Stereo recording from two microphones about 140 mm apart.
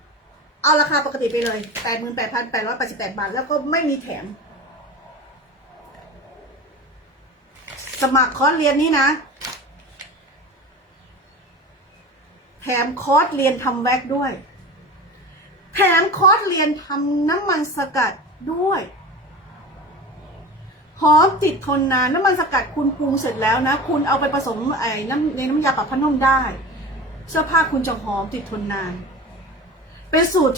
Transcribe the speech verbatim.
เอาราคาปกติไปเลย แปดหมื่นแปดพันแปดร้อยแปดสิบแปด บาทแล้วก็ไม่มีแถมสมัครคอร์สเรียนนี้นะแถมคอร์สเรียนทำแว็กด้วยแถมคอร์สเรียนทำน้ำมันสกัดด้วยหอมติดทนนานน้ำมันสกัดคุณปรุงเสร็จแล้วนะคุณเอาไปผสมไอ้น้ำในน้ำยาปรับผ้านุ่มได้เสื้อผ้าคุณจะหอมติดทนนานเป็นสูตร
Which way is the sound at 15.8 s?
15° left (ahead or behind).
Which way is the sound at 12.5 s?
20° left (ahead or behind).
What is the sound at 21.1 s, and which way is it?
A woman's voice, 20° left (ahead or behind).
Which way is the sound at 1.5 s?
25° left (ahead or behind).